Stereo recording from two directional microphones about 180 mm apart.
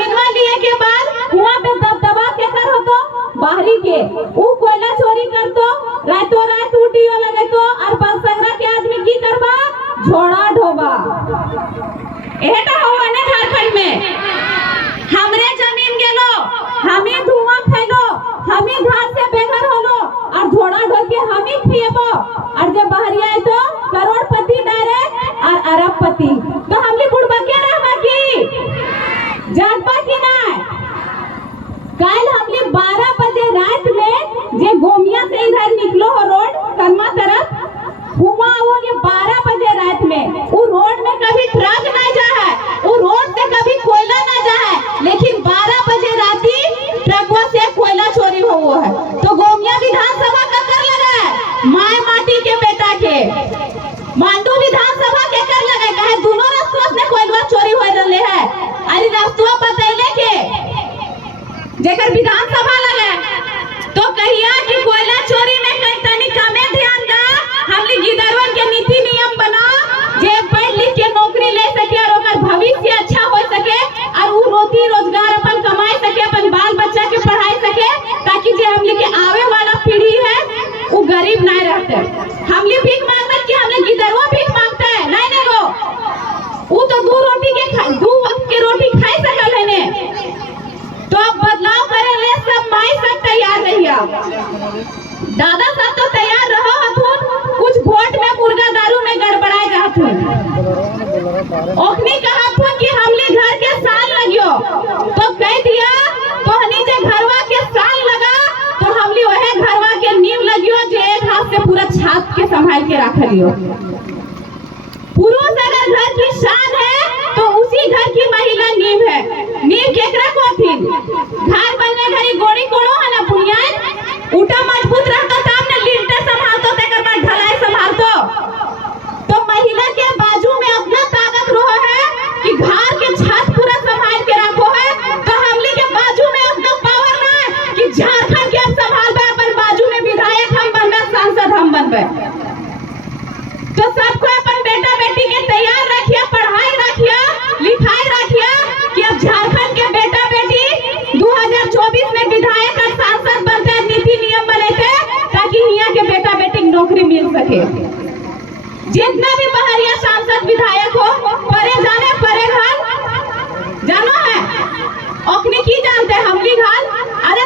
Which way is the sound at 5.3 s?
30° right (ahead or behind).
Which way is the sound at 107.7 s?
40° right (ahead or behind).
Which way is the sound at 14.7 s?
20° left (ahead or behind).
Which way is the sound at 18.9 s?
25° right (ahead or behind).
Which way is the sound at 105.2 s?
40° right (ahead or behind).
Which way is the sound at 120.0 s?
40° right (ahead or behind).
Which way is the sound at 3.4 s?
30° right (ahead or behind).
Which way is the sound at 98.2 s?
40° right (ahead or behind).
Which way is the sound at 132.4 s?
40° right (ahead or behind).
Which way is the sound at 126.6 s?
15° left (ahead or behind).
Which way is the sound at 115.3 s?
40° right (ahead or behind).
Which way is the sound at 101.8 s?
40° right (ahead or behind).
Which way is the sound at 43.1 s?
40° right (ahead or behind).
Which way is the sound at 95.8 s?
40° right (ahead or behind).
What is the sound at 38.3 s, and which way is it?
Child singing, 30° right (ahead or behind).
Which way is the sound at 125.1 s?
Centre (ahead or behind).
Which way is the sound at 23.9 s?
35° right (ahead or behind).